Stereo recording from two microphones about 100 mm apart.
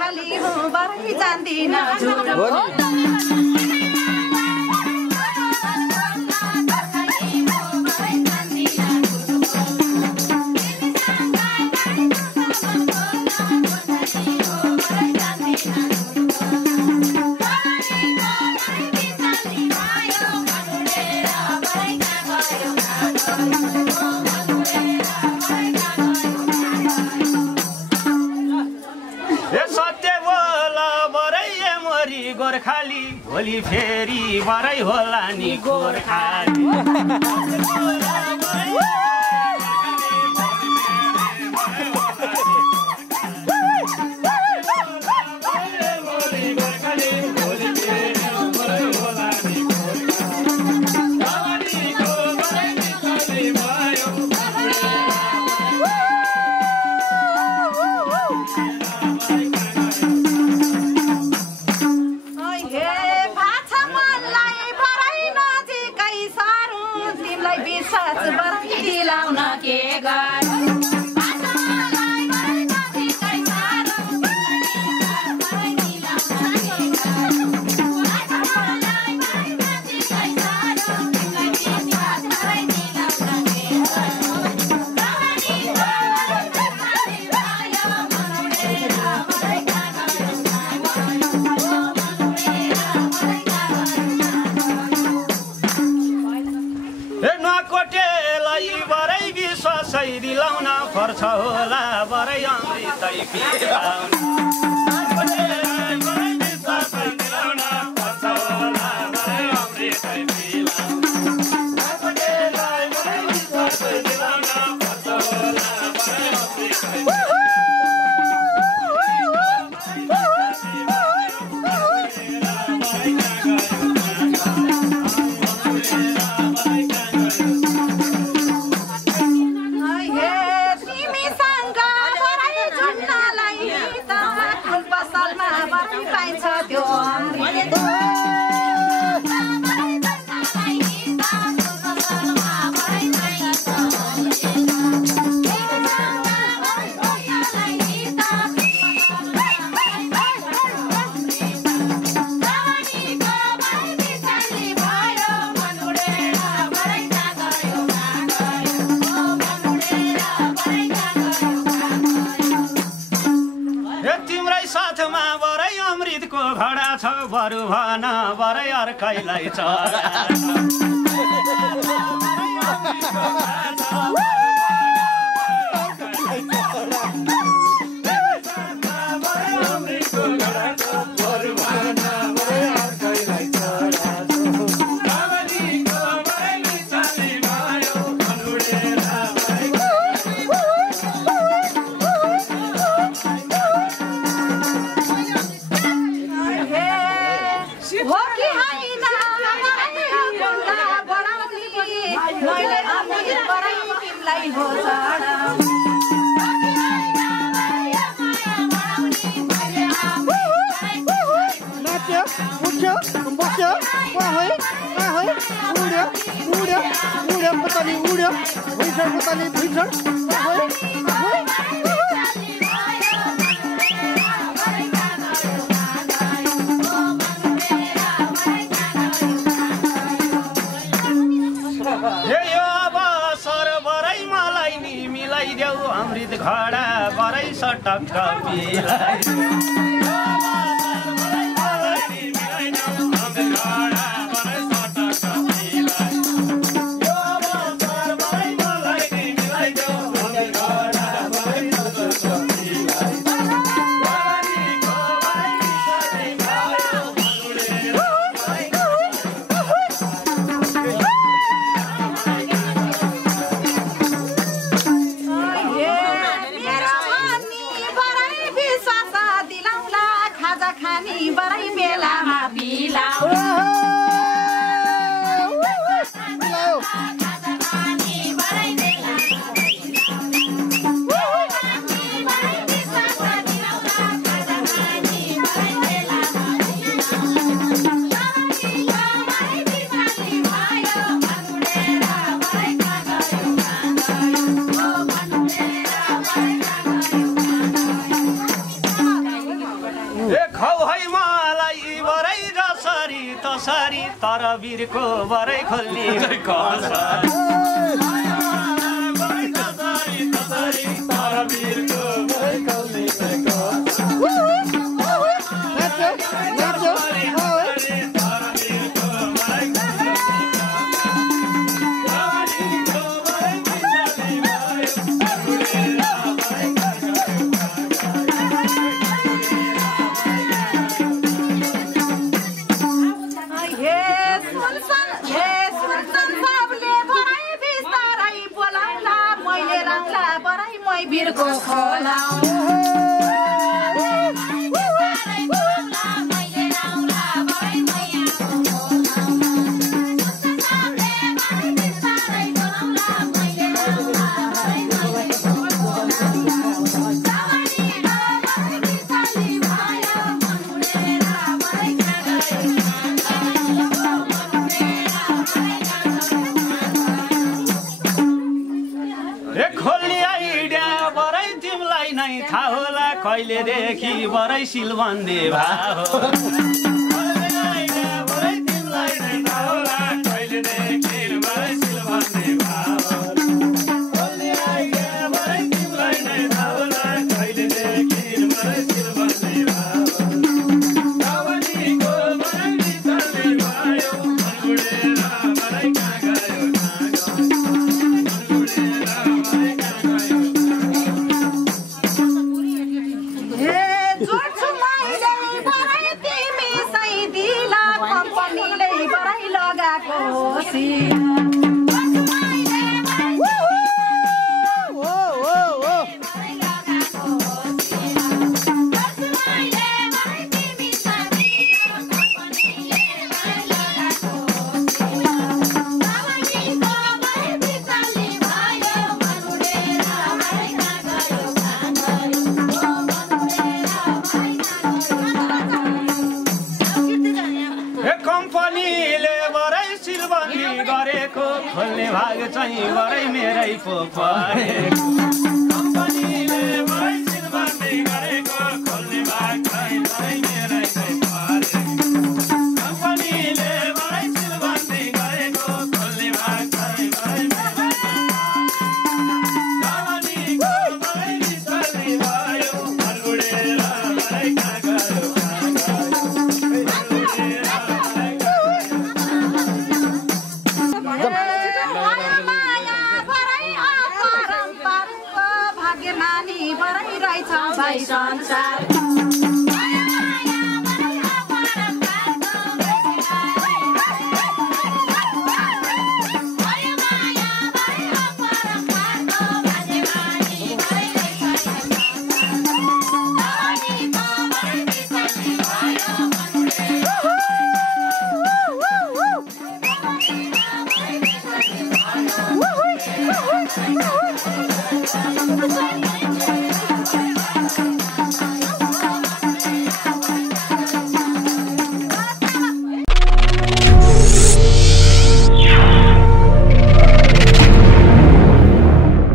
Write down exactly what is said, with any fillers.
गोर्खाली भोलि फेरि बरै होला नि गोर्खाली पर्छ होला बरै अमृतै पिलाउन बरु भन बरै अर्कैलाई चरा अमृत घडा बरै सटक्क पिलाई Ni barai bela ma bila. तर बिरको बरै खोल्ने कसरी तर बिरको बरै खोल्ने बिरको खोला कहिले देखि बरै सिलबन्दे भाहो बरै तिमलाई नै थाहा होला कहिले देखि बरै सिलबन्दे भाहो कहिले आइगे बरै तिमलाई नै थाहा होला कहिले देखि बरै सिलबन्दे भाहो सावनीको बरै बिचले भयो मनगुडेर बरै कहाँ गयो कहाँ गयो मनगुडेर बरै कहाँ गयो खोल्ने भाग चाहिँ बरै मेरै पो परे कम्पनीले बरै सिलबन्दी गरेको खोल्ने भाग चाहिँ बरै मेरै पो परे कम्पनीले बरै सिलबन्दी गरेको खोल्ने भाग चाहिँ बरै मेरै सावनीको बरै बिचले भयो मनगुडेर बरै कहाँ गयो संसार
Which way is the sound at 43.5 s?
15° left (ahead or behind).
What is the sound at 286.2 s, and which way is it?
Music, 45° right (ahead or behind).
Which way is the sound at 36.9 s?
5° left (ahead or behind).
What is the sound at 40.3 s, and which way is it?
Music, 30° left (ahead or behind).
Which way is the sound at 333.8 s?
15° right (ahead or behind).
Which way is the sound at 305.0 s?
5° left (ahead or behind).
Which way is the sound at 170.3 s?
15° left (ahead or behind).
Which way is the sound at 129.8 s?
5° right (ahead or behind).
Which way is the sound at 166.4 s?
5° right (ahead or behind).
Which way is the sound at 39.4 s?
15° left (ahead or behind).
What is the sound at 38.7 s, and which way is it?
Music, 5° left (ahead or behind).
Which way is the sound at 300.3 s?
10° left (ahead or behind).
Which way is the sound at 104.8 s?
5° left (ahead or behind).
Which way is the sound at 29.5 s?
10° left (ahead or behind).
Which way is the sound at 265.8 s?
10° right (ahead or behind).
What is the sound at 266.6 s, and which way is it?
Chatter, 5° right (ahead or behind).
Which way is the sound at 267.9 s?
Centre (ahead or behind).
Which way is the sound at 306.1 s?
15° left (ahead or behind).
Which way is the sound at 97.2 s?
5° right (ahead or behind).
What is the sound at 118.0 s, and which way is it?
Music, 20° left (ahead or behind).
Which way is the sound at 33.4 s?
10° left (ahead or behind).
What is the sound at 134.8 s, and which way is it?
Chatter, 5° right (ahead or behind).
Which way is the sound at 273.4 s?
5° right (ahead or behind).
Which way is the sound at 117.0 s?
Centre (ahead or behind).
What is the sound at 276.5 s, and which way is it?
Music, 10° left (ahead or behind).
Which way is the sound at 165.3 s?
5° right (ahead or behind).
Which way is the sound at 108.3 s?
20° left (ahead or behind).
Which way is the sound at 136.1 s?
5° right (ahead or behind).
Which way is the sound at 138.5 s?
10° left (ahead or behind).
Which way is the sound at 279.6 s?
Centre (ahead or behind).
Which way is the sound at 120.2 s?
30° left (ahead or behind).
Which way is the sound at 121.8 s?
45° left (ahead or behind).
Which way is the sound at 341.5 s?
10° left (ahead or behind).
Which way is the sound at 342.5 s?
10° left (ahead or behind).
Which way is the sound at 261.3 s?
15° left (ahead or behind).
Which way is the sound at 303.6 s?
Centre (ahead or behind).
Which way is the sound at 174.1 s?
Centre (ahead or behind).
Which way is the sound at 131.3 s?
10° right (ahead or behind).